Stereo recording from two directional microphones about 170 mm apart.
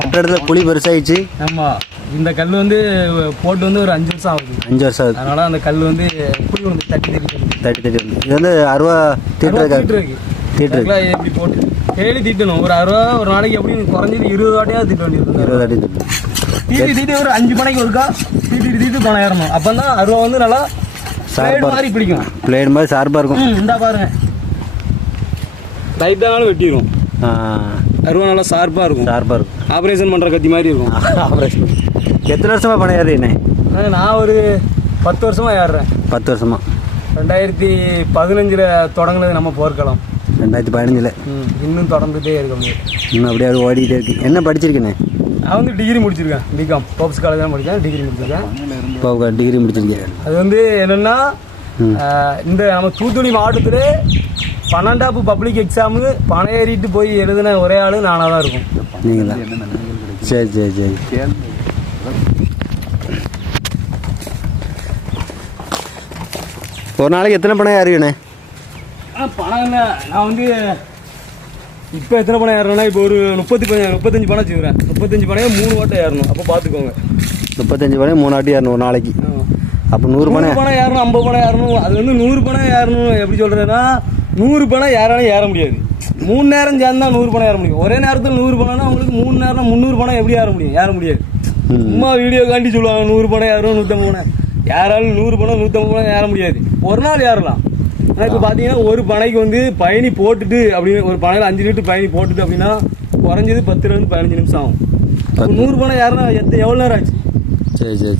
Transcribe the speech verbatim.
இடத்துல குழி பெருசாகிடுச்சு. ஆமாம், இந்த கல் வந்து போட்டு வந்து ஒரு அஞ்சு வருஷம் ஆகுது. அஞ்சு வருஷம் ஆகுது. அதனால் அந்த கல் வந்து குழி வந்து தட்டி தட்டி தட்டி தட்டி வந்து இது வந்து அருவா தீட்டுறதுக்கு தீட்டுறதுக்கு எப்படி போட்டு டெய்லி தீட்டணும். ஒரு அருவா ஒரு நாளைக்கு எப்படி குறைஞ்சது இருபது வாட்டியாக தீட்ட வேண்டியது. இருபது வாட்டி தீட்டி தீட்டி ஒரு அஞ்சு பனைக்கு ஒருக்கா தீட்டி தீட்டு பணம் ஏறணும். அப்போ தான் அருவா வந்து நல்லா பிளேடு மாதிரி பிடிக்கும். பிளேடு மாதிரி ஷார்ப்பாக இருக்கும். இந்தா பாருங்க, லைட்டானாலும் வெட்டிடும். அருவா நல்லா ஷார்ப்பாக இருக்கும். ஷார்ப்பாக இருக்கும். ஆப்ரேஷன் பண்ணுற கத்தி மாதிரி இருக்கும். ஆப்ரேஷன் எத்தனை வருஷமாக பணம் ஏறுறீண்ணே? நான் ஒரு பத்து வருஷமாக ஏறுறேன். பத்து வருஷமாக ரெண்டாயிரத்தி பதினஞ்சில் தொடங்கினது நம்ம போர்க்களம். ரெண்டாயிரத்தி பதினஞ்சில் இன்னும் தொடர்ந்துகிட்டே இருக்க முடியாது. இன்னும் அப்படியே அது ஓடிக்கிட்டே இருக்கு. என்ன படிச்சிருக்கேண்ணே? நான் வந்து டிகிரி முடிச்சிருக்கேன். பிகாம் போப்ஸ் காலேஜ் தான் முடித்தேன். டிகிரி முடிச்சிருக்கேன். டிகிரி முடிச்சிருக்கேன். அது வந்து என்னென்னா இந்த நம்ம தூத்துக்குடி மாவட்டத்திலே பன்னெண்டாப்பு பப்ளிக் எக்ஸாமு பணம் ஏறிட்டு போய் எழுதின ஒரே ஆள் நானாக தான் இருக்கும். நீங்கள் தான். சரி சரி சரி. ஒரு நாளைக்கு எத்தனை பணம் ஏறுவீண்ணே? பணம் இல்லை, நான் வந்து இப்போ எத்தனை பணம் ஏறணும்னா இப்போ ஒரு முப்பத்தி முப்பத்தஞ்சு பணம் வச்சுக்கிறேன். முப்பத்தஞ்சு பணையும் மூணு வாட்டை ஏறணும். அப்போ பார்த்துக்கோங்க, முப்பத்தஞ்சு பணையும் மூணு வாட்டி ஏறணும் ஒரு நாளைக்கு. அப்போ நூறு பணம் பணம் ஏறணும், ஐம்பது பணம் ஏறணும். அது வந்து நூறு பணம் ஏறணும். எப்படி சொல்கிறேன்னா, நூறு பணம் யாராலும் ஏற முடியாது. மூணு நேரம் சேர்ந்தா நூறு பணம் ஏற முடியும். ஒரே நேரத்தில் நூறு பணம்னா உங்களுக்கு மூணு நேரம் முந்நூறு பணம் எப்படி ஏற முடியும்? ஏற முடியாது. சும்மா வீடியோ காண்டி சொல்லுவாங்க நூறு பணம் ஏறும் நூற்றம்பது பணம். யாராலும் நூறு பணம் நூற்றம்பது பணம் ஏற முடியாது. ஒரு நாள் ஏறலாம். ஆனால் இப்போ பார்த்தீங்கன்னா ஒரு பனைக்கு வந்து பயணி போட்டுட்டு அப்படின்னு ஒரு பனையில் அஞ்சு லிட்டர் பயணி போட்டுட்டு அப்படின்னா குறைஞ்சது பத்துலேருந்து பதினஞ்சு நிமிஷம் ஆகும். நூறு பணம் ஏறினா எத்த எவ்வளோ நேரம் ஆச்சு? சரி சரி.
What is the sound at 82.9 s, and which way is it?
Speech, 10° left (ahead or behind).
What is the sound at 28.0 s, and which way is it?
Speech, 70° left (ahead or behind).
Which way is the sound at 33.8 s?
25° left (ahead or behind).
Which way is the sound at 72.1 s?
20° left (ahead or behind).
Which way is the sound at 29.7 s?
60° left (ahead or behind).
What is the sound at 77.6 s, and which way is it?
Speech, 15° left (ahead or behind).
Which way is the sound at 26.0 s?
35° left (ahead or behind).